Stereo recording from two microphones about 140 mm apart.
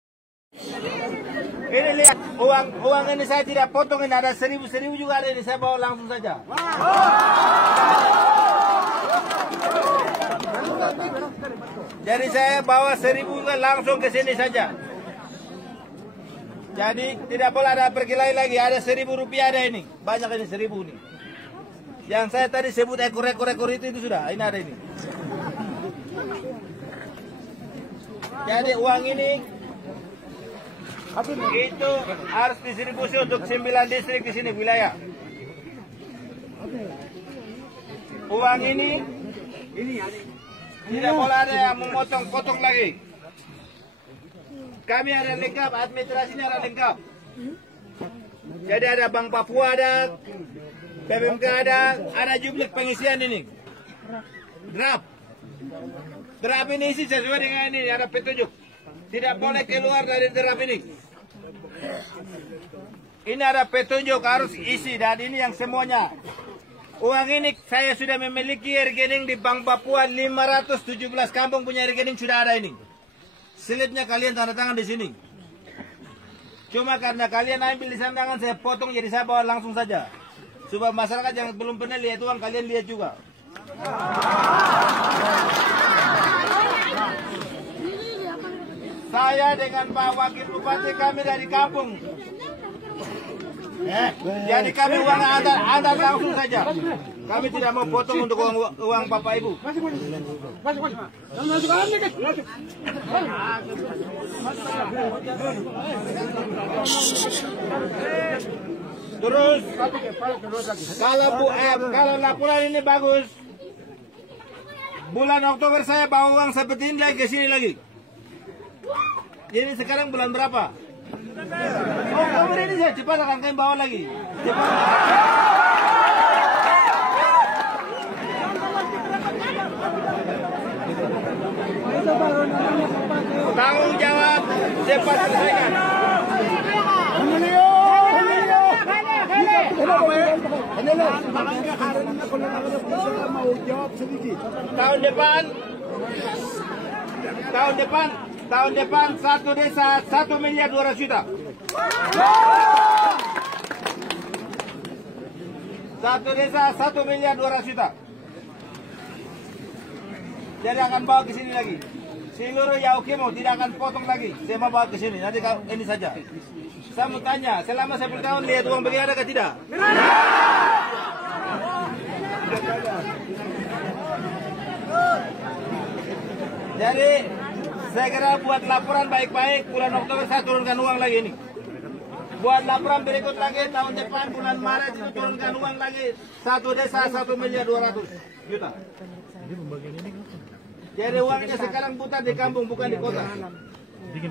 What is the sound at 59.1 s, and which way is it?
Speech, 90° left.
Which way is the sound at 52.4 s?
50° left (ahead or behind).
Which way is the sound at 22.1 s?
Centre (ahead or behind).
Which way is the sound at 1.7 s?
25° left (ahead or behind).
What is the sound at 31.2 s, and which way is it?
Speech, centre (ahead or behind).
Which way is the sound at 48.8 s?
90° left.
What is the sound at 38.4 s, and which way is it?
A man's voice, 20° left (ahead or behind).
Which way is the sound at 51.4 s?
90° left.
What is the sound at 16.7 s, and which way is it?
A man's voice, 10° left (ahead or behind).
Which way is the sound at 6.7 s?
20° right (ahead or behind).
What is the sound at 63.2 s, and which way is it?
Speech, centre (ahead or behind).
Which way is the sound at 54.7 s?
90° left.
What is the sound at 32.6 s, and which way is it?
A man's voice, 20° left (ahead or behind).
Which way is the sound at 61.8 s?
20° right (ahead or behind).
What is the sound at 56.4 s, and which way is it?
A man's voice, 55° left (ahead or behind).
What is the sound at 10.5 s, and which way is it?
Chatter, 35° right (ahead or behind).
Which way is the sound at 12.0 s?
Centre (ahead or behind).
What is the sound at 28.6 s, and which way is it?
A man's voice, 30° left (ahead or behind).